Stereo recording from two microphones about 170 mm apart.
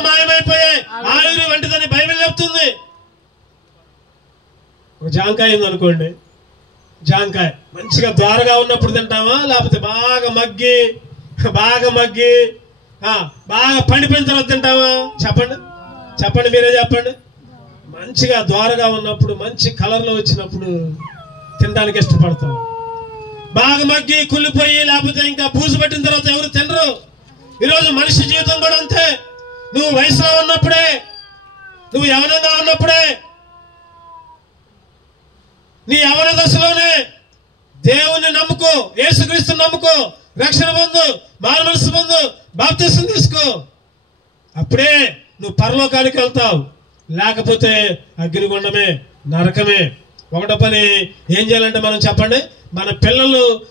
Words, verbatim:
మాయమైపోయాయి, ఆవిరి వంటిదని బైబిల్ చెప్తుంది. జాంకాయ ఉందనుకోండి, జాంకాయ మంచిగా ద్వారగా ఉన్నప్పుడు తింటామా, లేకపోతే బాగా మగ్గి బాగా మగ్గి బాగా పండిపోయిన తర్వాత తింటామా? చెప్పండి చెప్పండి మీరే చెప్పండి. మంచిగా ద్వారగా ఉన్నప్పుడు మంచి కలర్లో వచ్చినప్పుడు తినడానికి ఇష్టపడతాం. బాగా మగ్గి కుళ్ళిపోయి లేకపోతే ఇంకా పూజ పెట్టిన తర్వాత ఎవరు తినరు. ఈరోజు మనిషి జీవితం కూడా అంతే. నువ్వు వయసులో ఉన్నప్పుడే, నువ్వు యవనంగా ఉన్నప్పుడే, నీ యవన దశలోనే దేవుని నమ్ముకో, యేసుక్రీస్తుని నమ్ముకో, రక్షణ పొందు, మారు మనసు పొందు, బాప్తిసం తీసుకో. అప్పుడే నువ్వు పరలోకానికి వెళ్తావు. లేకపోతే అగ్నిగుండమే, నరకమే. ఒకటో పని ఏం చేయాలంటే మనం చెప్పండి, మన పిల్లలు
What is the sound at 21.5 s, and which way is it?
A man's voice, 60° left (ahead or behind).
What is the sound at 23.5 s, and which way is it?
A man's voice, 60° left (ahead or behind).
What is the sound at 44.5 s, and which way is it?
A man's voice, 60° left (ahead or behind).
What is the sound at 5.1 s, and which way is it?
A man's voice, 65° left (ahead or behind).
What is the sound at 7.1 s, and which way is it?
A man's voice, 65° left (ahead or behind).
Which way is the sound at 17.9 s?
60° left (ahead or behind).